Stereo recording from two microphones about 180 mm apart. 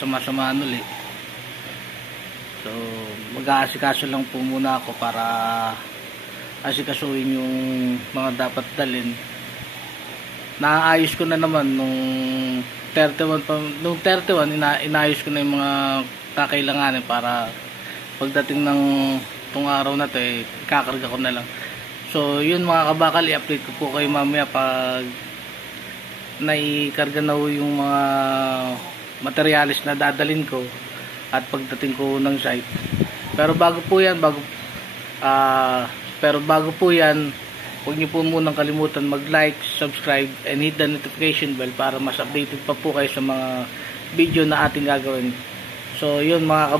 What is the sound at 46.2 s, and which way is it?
Speech, 10° left (ahead or behind).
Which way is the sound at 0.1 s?
15° left (ahead or behind).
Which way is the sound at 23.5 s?
10° left (ahead or behind).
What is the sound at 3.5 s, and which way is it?
Speech, 10° left (ahead or behind).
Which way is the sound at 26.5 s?
10° left (ahead or behind).